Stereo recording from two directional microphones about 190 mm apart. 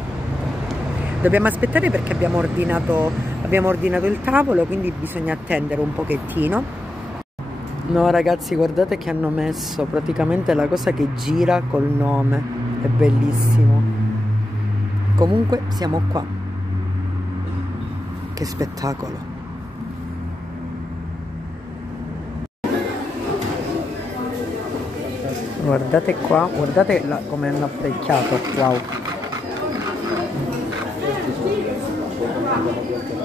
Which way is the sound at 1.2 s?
10° right (ahead or behind).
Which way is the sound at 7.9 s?
Centre (ahead or behind).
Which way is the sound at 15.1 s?
20° right (ahead or behind).